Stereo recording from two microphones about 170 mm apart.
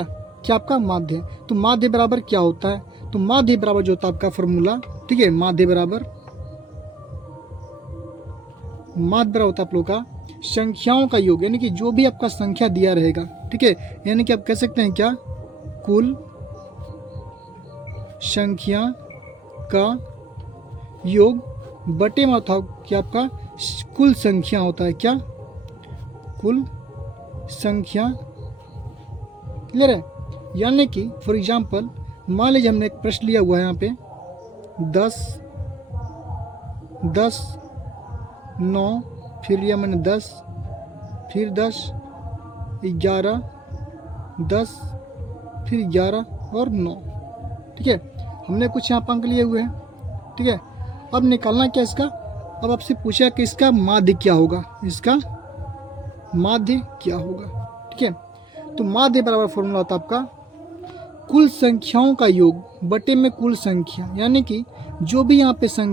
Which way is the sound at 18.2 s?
45° right (ahead or behind).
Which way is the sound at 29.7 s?
30° right (ahead or behind).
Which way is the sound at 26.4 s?
45° right (ahead or behind).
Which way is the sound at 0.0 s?
25° right (ahead or behind).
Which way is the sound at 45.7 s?
40° right (ahead or behind).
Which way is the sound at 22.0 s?
35° right (ahead or behind).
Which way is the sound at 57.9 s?
30° right (ahead or behind).